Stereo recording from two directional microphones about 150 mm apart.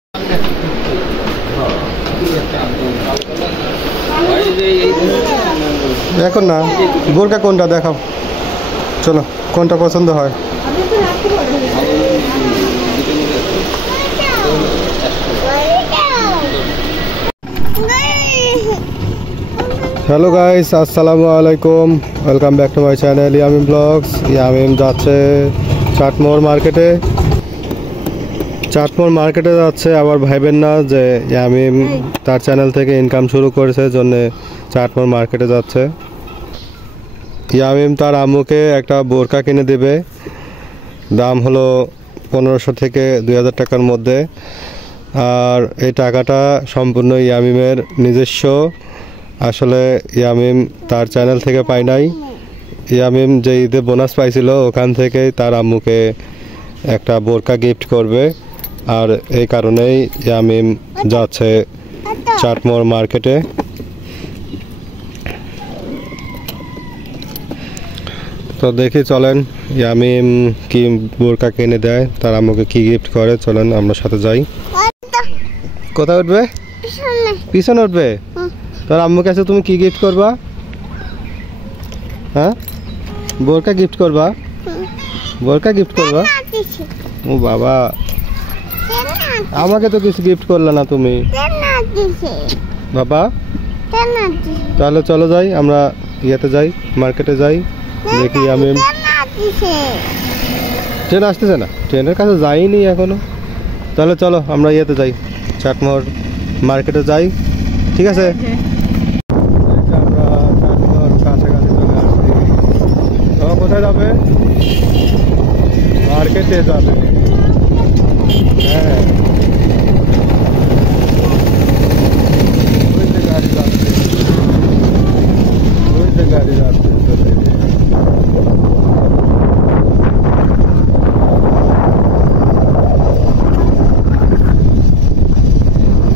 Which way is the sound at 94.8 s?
10° right (ahead or behind).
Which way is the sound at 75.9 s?
Centre (ahead or behind).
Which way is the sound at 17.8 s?
65° left (ahead or behind).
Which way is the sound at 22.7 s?
5° left (ahead or behind).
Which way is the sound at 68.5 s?
5° left (ahead or behind).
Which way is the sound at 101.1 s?
5° right (ahead or behind).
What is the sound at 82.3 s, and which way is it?
Speech, 15° right (ahead or behind).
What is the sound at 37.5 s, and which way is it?
Speech, centre (ahead or behind).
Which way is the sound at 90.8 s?
20° right (ahead or behind).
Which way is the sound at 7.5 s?
10° left (ahead or behind).